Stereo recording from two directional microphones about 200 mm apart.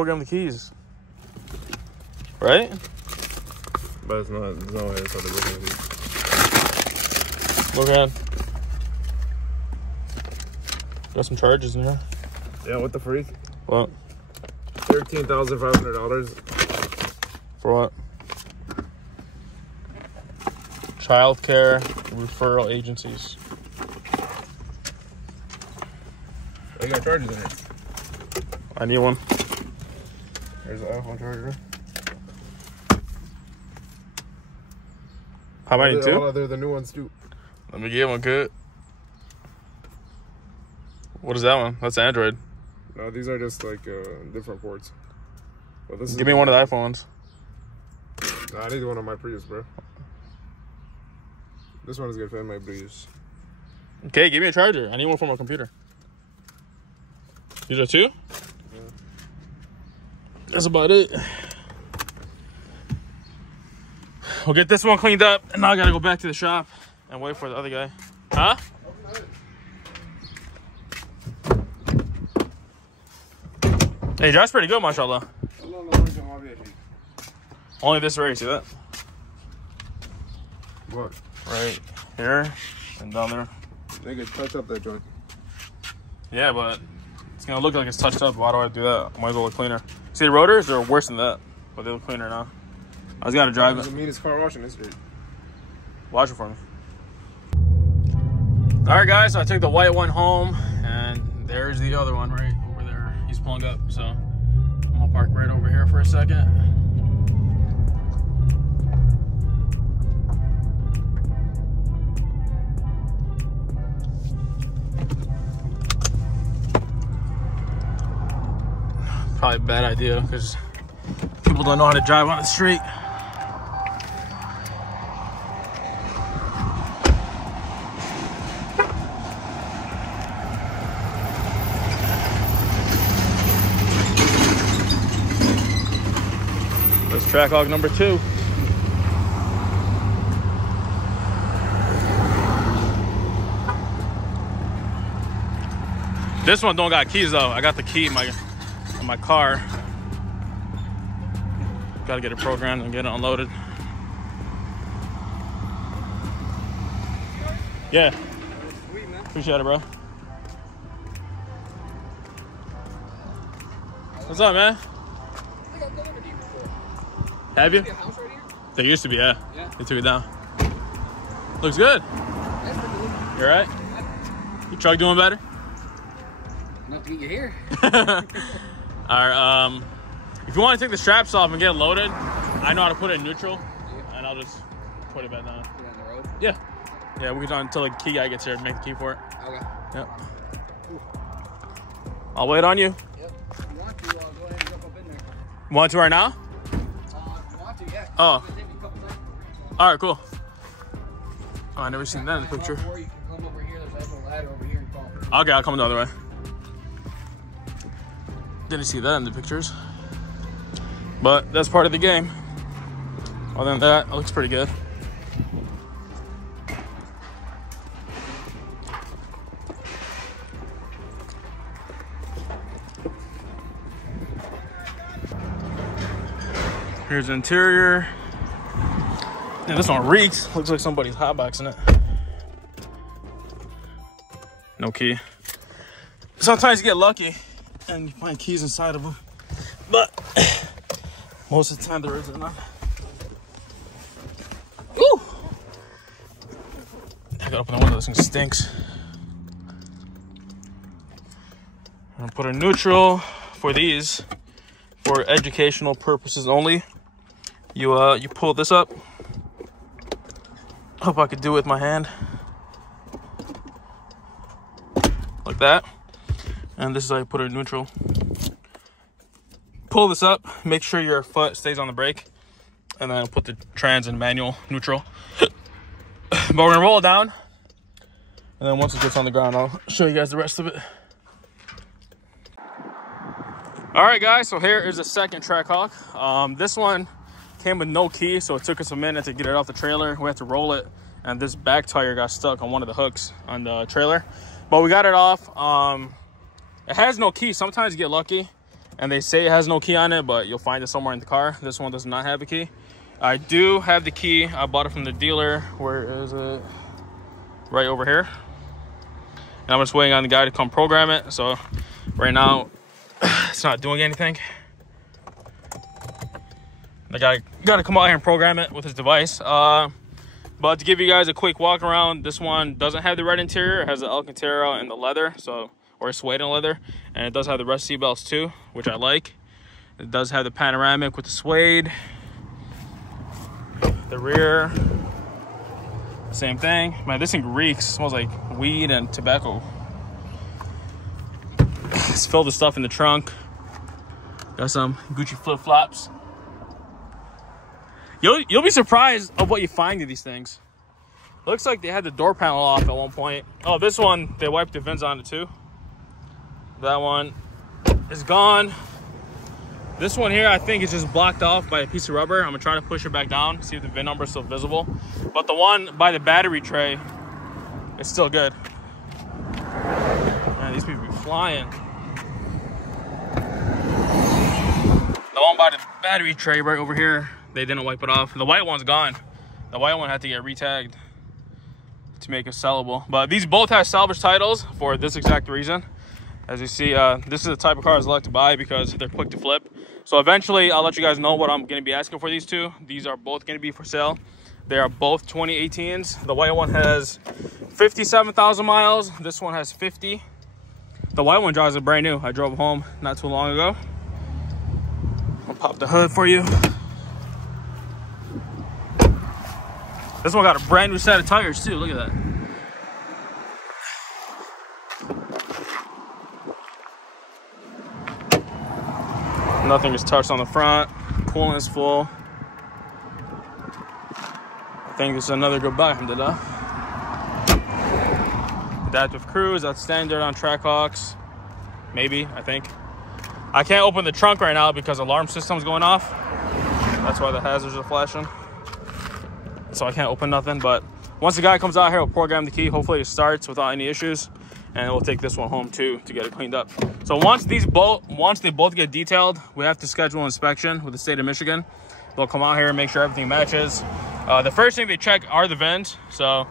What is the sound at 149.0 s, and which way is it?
Speech, 15° left (ahead or behind).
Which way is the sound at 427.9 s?
55° left (ahead or behind).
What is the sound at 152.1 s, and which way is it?
Speech, centre (ahead or behind).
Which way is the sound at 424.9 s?
10° left (ahead or behind).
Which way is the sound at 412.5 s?
60° left (ahead or behind).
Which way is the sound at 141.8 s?
50° right (ahead or behind).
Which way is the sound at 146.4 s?
5° left (ahead or behind).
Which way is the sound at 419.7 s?
10° left (ahead or behind).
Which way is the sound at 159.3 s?
30° left (ahead or behind).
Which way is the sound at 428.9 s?
10° left (ahead or behind).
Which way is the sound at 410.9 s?
5° left (ahead or behind).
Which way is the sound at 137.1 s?
5° right (ahead or behind).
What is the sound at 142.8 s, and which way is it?
Vehicle, 35° left (ahead or behind).